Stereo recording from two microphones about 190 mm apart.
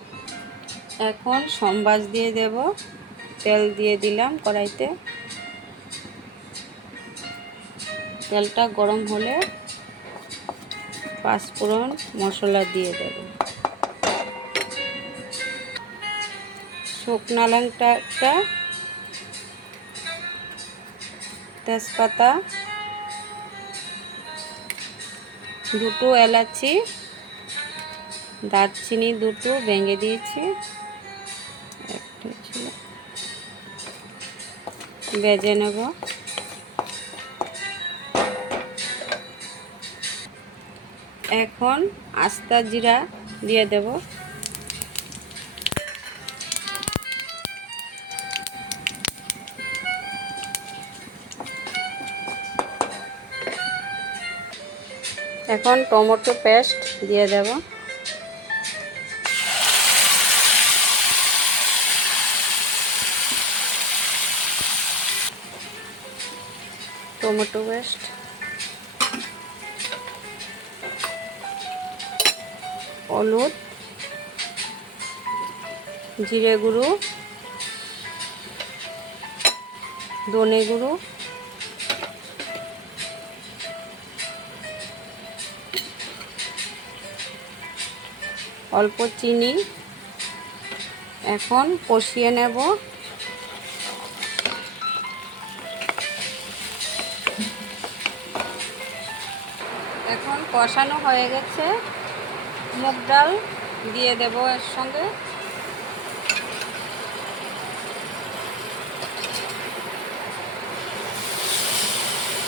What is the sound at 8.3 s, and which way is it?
A woman's voice, 30° right (ahead or behind).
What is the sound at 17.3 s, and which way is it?
A woman's voice, 30° right (ahead or behind).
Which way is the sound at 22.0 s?
25° right (ahead or behind).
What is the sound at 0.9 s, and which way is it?
A woman's voice, 30° right (ahead or behind).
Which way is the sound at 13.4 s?
30° left (ahead or behind).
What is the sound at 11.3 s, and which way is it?
A woman's voice, 25° right (ahead or behind).